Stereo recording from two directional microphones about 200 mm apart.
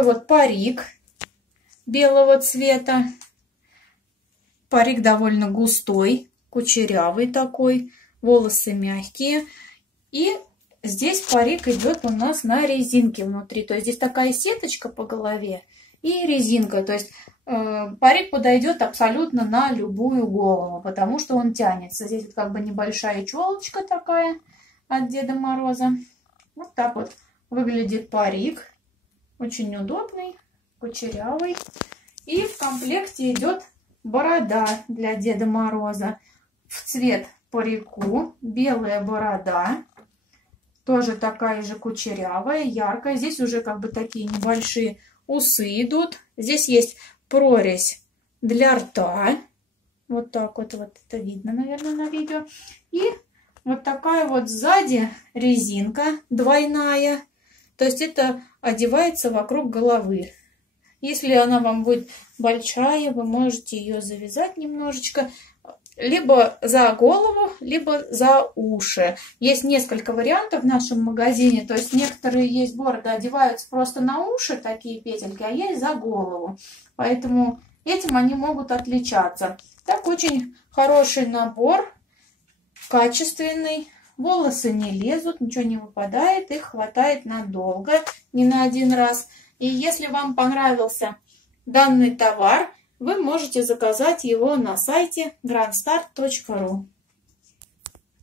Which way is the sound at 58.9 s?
50° left (ahead or behind).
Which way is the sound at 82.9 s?
50° left (ahead or behind).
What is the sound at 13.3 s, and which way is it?
Speech, 25° left (ahead or behind).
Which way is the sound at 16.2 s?
40° left (ahead or behind).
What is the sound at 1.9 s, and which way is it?
Speech, 50° left (ahead or behind).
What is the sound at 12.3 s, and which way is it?
Speech, 40° left (ahead or behind).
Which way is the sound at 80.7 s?
50° left (ahead or behind).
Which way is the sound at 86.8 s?
45° left (ahead or behind).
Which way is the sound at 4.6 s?
55° left (ahead or behind).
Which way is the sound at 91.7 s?
45° left (ahead or behind).